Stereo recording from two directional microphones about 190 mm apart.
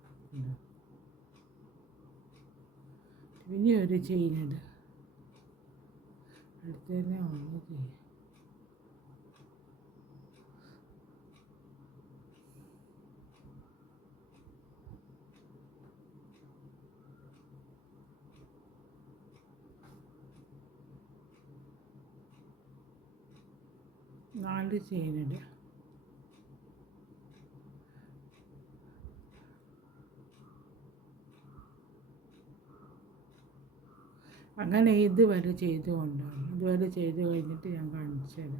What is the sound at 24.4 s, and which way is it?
A woman's voice, 65° right (ahead or behind).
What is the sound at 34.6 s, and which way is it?
A woman's voice, 65° right (ahead or behind).